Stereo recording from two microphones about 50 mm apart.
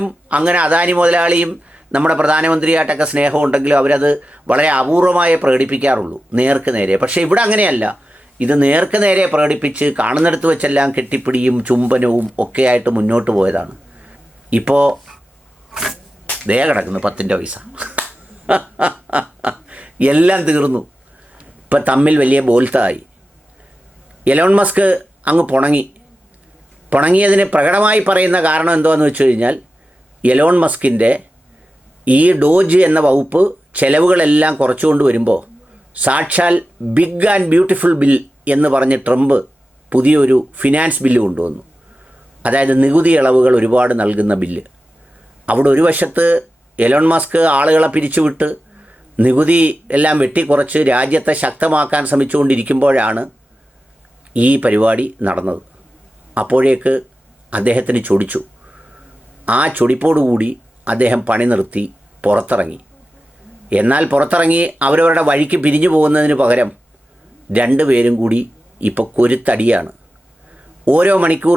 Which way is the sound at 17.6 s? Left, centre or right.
Right.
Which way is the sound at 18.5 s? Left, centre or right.
Right.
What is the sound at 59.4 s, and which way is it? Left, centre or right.
Speech, right.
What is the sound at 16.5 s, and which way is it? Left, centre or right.
Speech, right.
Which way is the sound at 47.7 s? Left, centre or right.
Right.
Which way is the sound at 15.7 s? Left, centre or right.
Centre.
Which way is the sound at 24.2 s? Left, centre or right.
Right.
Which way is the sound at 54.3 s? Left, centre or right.
Right.